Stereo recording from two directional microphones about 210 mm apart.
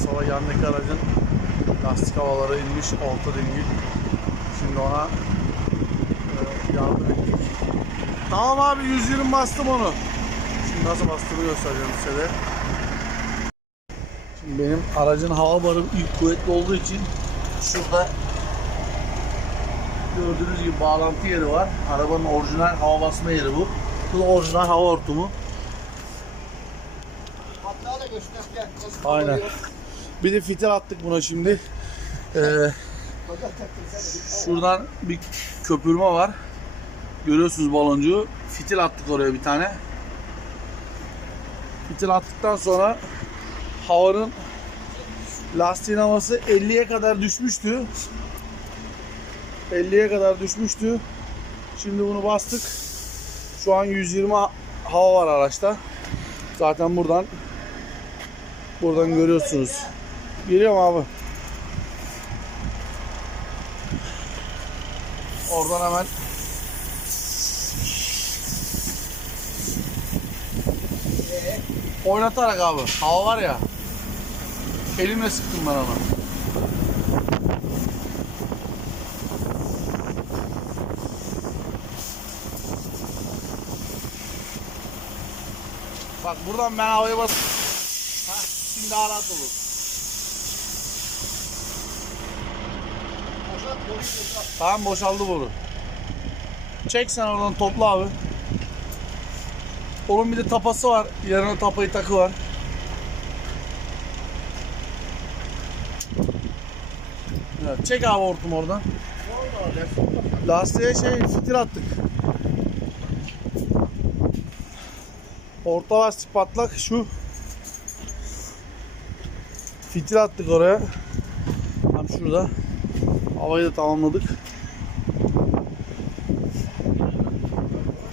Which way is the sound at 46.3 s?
15° left (ahead or behind).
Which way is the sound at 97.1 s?
Centre (ahead or behind).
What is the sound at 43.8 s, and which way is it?
Speech, centre (ahead or behind).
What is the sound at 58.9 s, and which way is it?
Speech, centre (ahead or behind).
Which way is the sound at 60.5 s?
Centre (ahead or behind).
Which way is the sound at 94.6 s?
Centre (ahead or behind).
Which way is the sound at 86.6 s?
Centre (ahead or behind).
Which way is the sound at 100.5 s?
Centre (ahead or behind).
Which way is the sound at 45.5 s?
5° left (ahead or behind).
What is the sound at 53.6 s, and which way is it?
Speech, centre (ahead or behind).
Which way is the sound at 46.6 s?
30° left (ahead or behind).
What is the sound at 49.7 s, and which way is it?
Speech, centre (ahead or behind).